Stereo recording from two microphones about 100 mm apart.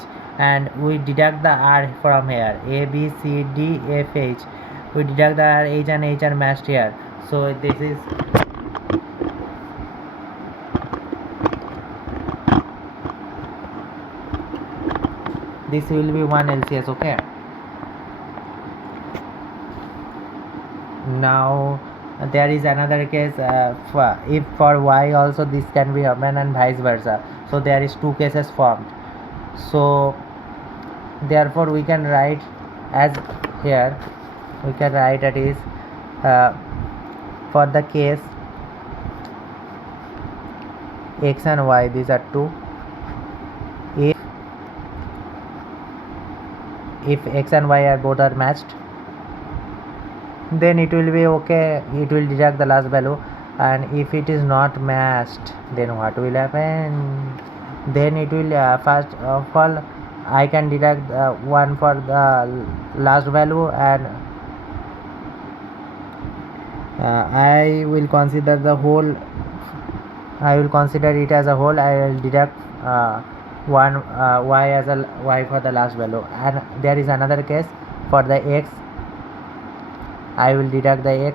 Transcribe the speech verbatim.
and we deduct the R from here. A, B, C, D, F, H. We deduct the R, H and H are matched here. So this is this will be one L C S. Okay. Now there is another case, uh, for, if for Y also this can be happen and vice versa. So there is two cases formed. So therefore we can write as here we can write it is uh, for the case X and Y, these are two. If if X and Y are both are matched, then it will be okay, it will deduct the last value. And if it is not matched, then what will happen? Then it will uh, first of all I can deduct uh, one for the last value, and uh, I will consider the whole, I will consider it as a whole. I will deduct uh, one uh, Y as a Y for the last value. And there is another case for the X, I will deduct the X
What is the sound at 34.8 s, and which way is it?
Speech, 45° right (ahead or behind).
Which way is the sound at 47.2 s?
55° right (ahead or behind).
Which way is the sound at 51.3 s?
40° right (ahead or behind).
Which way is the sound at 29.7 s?
65° right (ahead or behind).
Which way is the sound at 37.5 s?
40° right (ahead or behind).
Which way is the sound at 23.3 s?
90° right.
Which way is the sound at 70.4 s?
45° right (ahead or behind).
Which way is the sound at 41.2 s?
50° right (ahead or behind).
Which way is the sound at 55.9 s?
30° right (ahead or behind).